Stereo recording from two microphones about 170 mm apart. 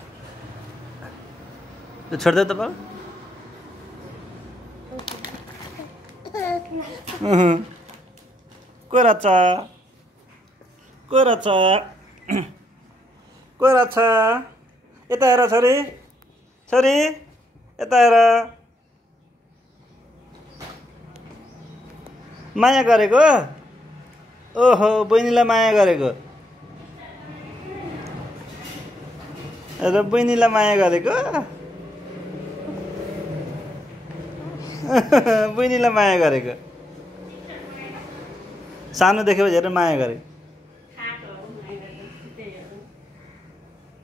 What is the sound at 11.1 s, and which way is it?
Speech, 30° right (ahead or behind).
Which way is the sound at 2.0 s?
Centre (ahead or behind).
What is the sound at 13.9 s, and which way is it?
Speech, 15° right (ahead or behind).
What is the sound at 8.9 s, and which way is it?
Speech, 50° right (ahead or behind).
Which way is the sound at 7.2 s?
50° right (ahead or behind).